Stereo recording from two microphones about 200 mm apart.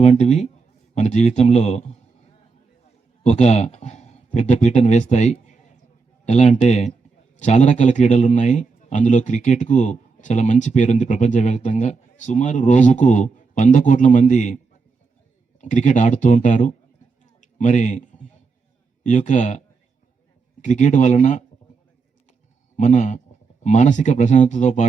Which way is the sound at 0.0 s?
35° left (ahead or behind).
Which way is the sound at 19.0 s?
35° left (ahead or behind).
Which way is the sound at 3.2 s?
35° left (ahead or behind).